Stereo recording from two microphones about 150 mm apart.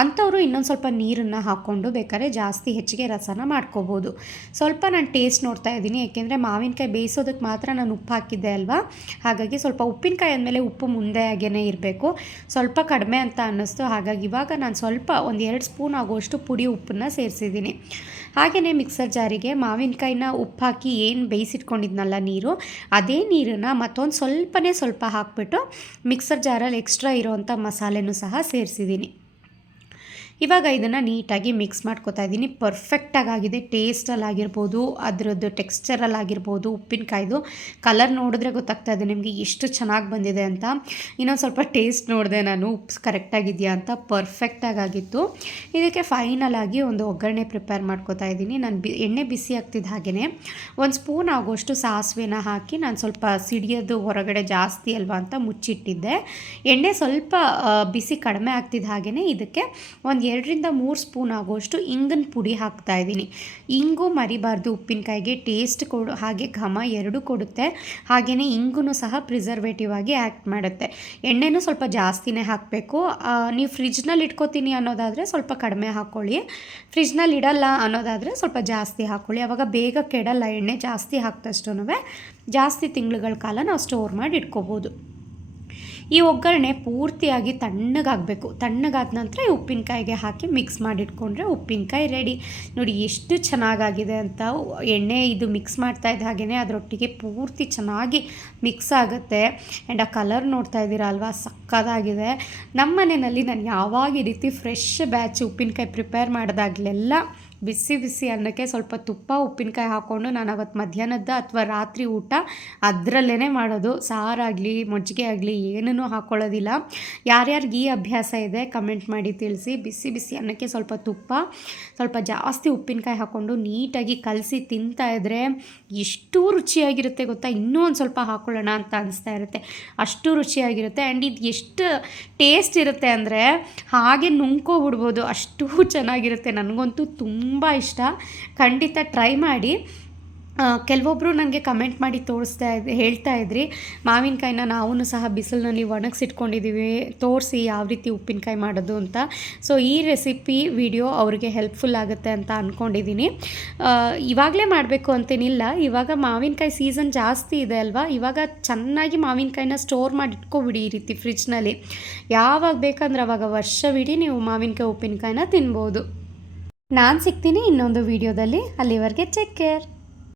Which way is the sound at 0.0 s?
20° right (ahead or behind).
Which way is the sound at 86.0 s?
5° right (ahead or behind).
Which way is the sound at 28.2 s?
15° right (ahead or behind).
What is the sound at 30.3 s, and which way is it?
A woman's voice, 5° right (ahead or behind).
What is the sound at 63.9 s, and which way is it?
A woman's voice, 10° right (ahead or behind).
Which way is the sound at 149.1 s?
10° right (ahead or behind).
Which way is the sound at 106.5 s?
10° right (ahead or behind).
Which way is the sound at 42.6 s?
15° right (ahead or behind).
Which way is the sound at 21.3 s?
5° right (ahead or behind).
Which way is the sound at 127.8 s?
Centre (ahead or behind).